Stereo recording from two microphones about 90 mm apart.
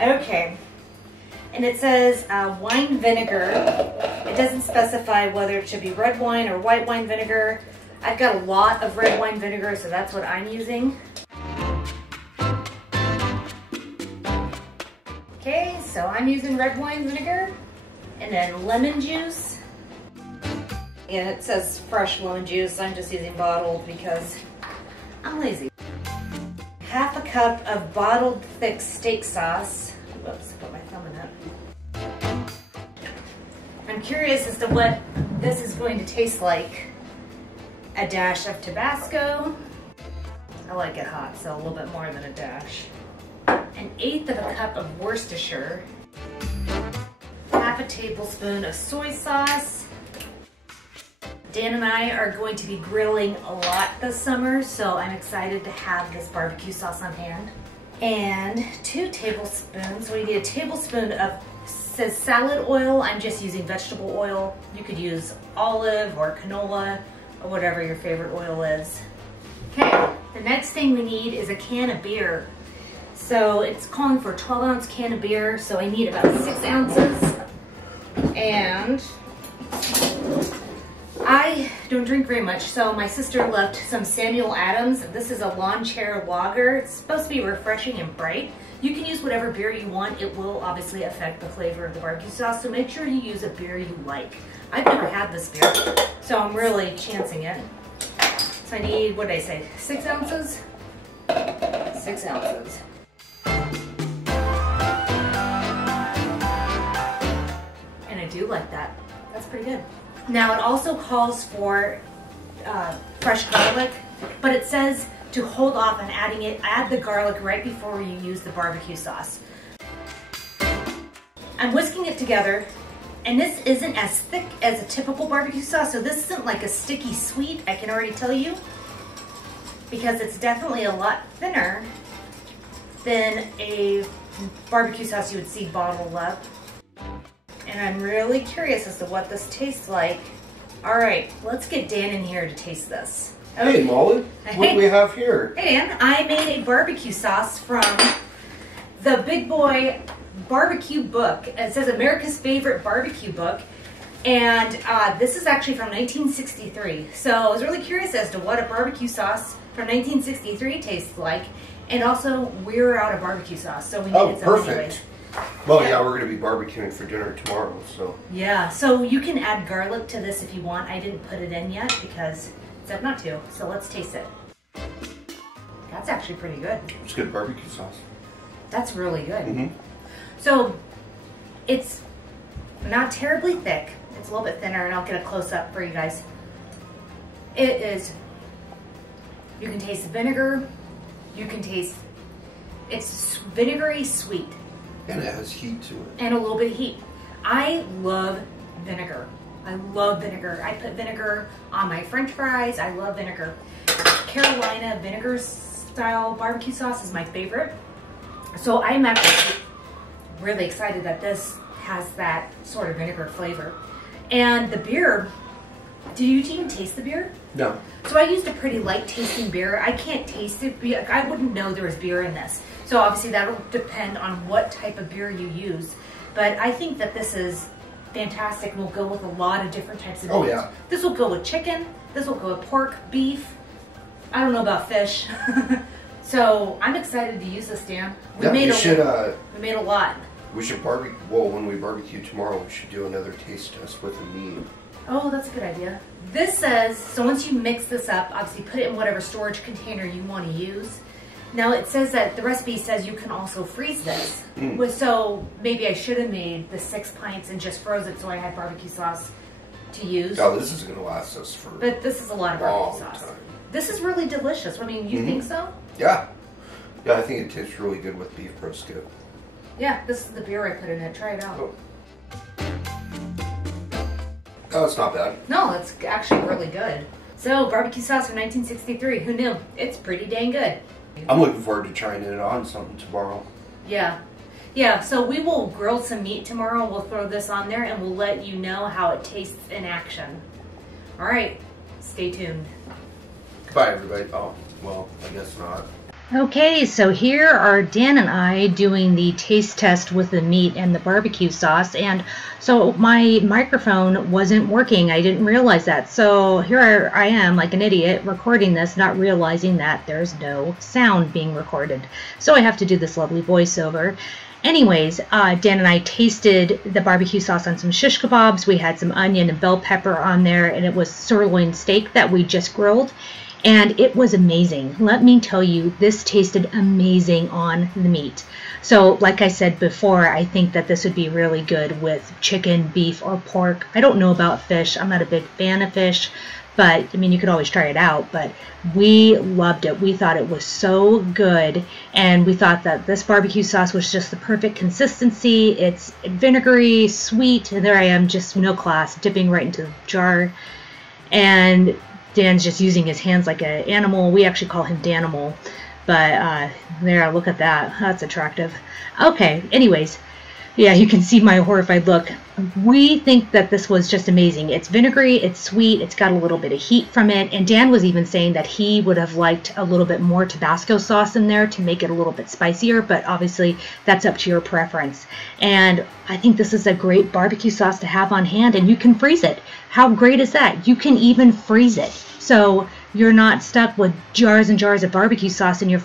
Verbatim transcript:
Okay. And it says uh, wine vinegar. It doesn't specify whether it should be red wine or white wine vinegar. I've got a lot of red wine vinegar, so that's what I'm using. Okay, so I'm using red wine vinegar and then lemon juice. And it says fresh lemon juice. I'm just using bottled because I'm lazy. Half a cup of bottled thick steak sauce. Whoops, I put my thumb in it. I'm curious as to what this is going to taste like. A dash of Tabasco. I like it hot, so a little bit more than a dash. An eighth of a cup of Worcestershire. Half a tablespoon of soy sauce. Dan and I are going to be grilling a lot this summer, so I'm excited to have this barbecue sauce on hand. And two tablespoons, we need a tablespoon of, says salad oil. I'm just using vegetable oil. You could use olive or canola or whatever your favorite oil is. Okay, the next thing we need is a can of beer. So it's calling for a twelve ounce can of beer, so I need about six ounces. And I don't drink very much, so my sister left some Samuel Adams. This is a lawn chair lager. It's supposed to be refreshing and bright. You can use whatever beer you want. It will obviously affect the flavor of the barbecue sauce, so make sure you use a beer you like. I've never had this beer, so I'm really chancing it. So I need, what did I say, six ounces? Six ounces. And I do like that. That's pretty good. Now it also calls for uh, fresh garlic, but it says to hold off on adding it, add the garlic right before you use the barbecue sauce. I'm whisking it together, and this isn't as thick as a typical barbecue sauce, so this isn't like a sticky sweet, I can already tell you, because it's definitely a lot thinner than a barbecue sauce you would see bottled up. And I'm really curious as to what this tastes like. All right, let's get Dan in here to taste this. Okay. Hey, Molly, what hey. do we have here? Hey, Dan, I made a barbecue sauce from the Big Boy Barbecue Book. It says America's Favorite Barbecue Book. And uh, this is actually from nineteen sixty-three. So I was really curious as to what a barbecue sauce from nineteen sixty-three tastes like. And also, we're out of barbecue sauce, so we needed oh, some perfect. anyways. Well, yeah. yeah, we're going to be barbecuing for dinner tomorrow, so. Yeah, so you can add garlic to this if you want. I didn't put it in yet because it said not to, so let's taste it. That's actually pretty good. It's good barbecue sauce. That's really good. Mm-hmm. So, it's not terribly thick. It's a little bit thinner, and I'll get a close-up for you guys. It is, you can taste the vinegar, you can taste, it's vinegary sweet. And it has heat to it. And a little bit of heat. I love vinegar. I love vinegar. I put vinegar on my French fries. I love vinegar. Carolina vinegar style barbecue sauce is my favorite. So I'm actually really excited that this has that sort of vinegar flavor. And the beer, did you even taste the beer? No. So I used a pretty light tasting beer. I can't taste it. I wouldn't know there was beer in this. So obviously that'll depend on what type of beer you use. But I think that this is fantastic. Will go with a lot of different types of meat. Oh yeah. This will go with chicken. This will go with pork, beef. I don't know about fish. So I'm excited to use this, Dan. We yeah, made we a should, uh, we made a lot. We should barbecue. Well, when we barbecue tomorrow, we should do another taste test with the meat. Oh, that's a good idea. This says, so once you mix this up, obviously put it in whatever storage container you want to use. Now it says that the recipe says you can also freeze this. Mm. So maybe I should have made the six pints and just froze it so I had barbecue sauce to use. Oh, this is going to last us for But this is a lot of barbecue sauce. Time. This is really delicious. I mean, you mm-hmm. think so? Yeah. Yeah, I think it tastes really good with beef brisket. Yeah, this is the beer I put in it. Try it out. Oh. Oh, it's not bad. No, it's actually really good. So, barbecue sauce from nineteen sixty-three. Who knew? It's pretty dang good. I'm looking forward to trying it on something tomorrow. Yeah. Yeah, so we will grill some meat tomorrow. We'll throw this on there and we'll let you know how it tastes in action. All right, stay tuned. Bye, everybody. Oh, well, I guess not. Okay, so here are Dan and I doing the taste test with the meat and the barbecue sauce, and so my microphone wasn't working. I didn't realize that. So here I am like an idiot recording this, not realizing that there's no sound being recorded. So I have to do this lovely voiceover. Anyways, uh, Dan and I tasted the barbecue sauce on some shish kebabs. We had some onion and bell pepper on there, and it was sirloin steak that we just grilled. And it was amazing. Let me tell you, this tasted amazing on the meat. So like I said before, I think that this would be really good with chicken, beef, or pork. I don't know about fish. I'm not a big fan of fish, but I mean, you could always try it out. But we loved it. We thought it was so good. And we thought that this barbecue sauce was just the perfect consistency. It's vinegary, sweet, and there I am, just no class, dipping right into the jar. And Dan's just using his hands like an animal. We actually call him Danimal. But uh, there, look at that. That's attractive. Okay, anyways. Yeah, you can see my horrified look. We think that this was just amazing. It's vinegary, it's sweet, it's got a little bit of heat from it. And Dan was even saying that he would have liked a little bit more Tabasco sauce in there to make it a little bit spicier. But obviously, that's up to your preference. And I think this is a great barbecue sauce to have on hand, and you can freeze it. How great is that? You can even freeze it. So you're not stuck with jars and jars of barbecue sauce in your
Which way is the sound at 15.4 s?
10° right (ahead or behind).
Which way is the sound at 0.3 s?
5° right (ahead or behind).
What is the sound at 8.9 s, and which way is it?
A woman's voice, 10° right (ahead or behind).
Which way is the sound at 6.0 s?
5° right (ahead or behind).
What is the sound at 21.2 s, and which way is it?
A woman's voice, 20° right (ahead or behind).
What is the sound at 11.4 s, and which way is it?
Music, centre (ahead or behind).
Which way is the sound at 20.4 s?
Centre (ahead or behind).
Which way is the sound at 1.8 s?
10° right (ahead or behind).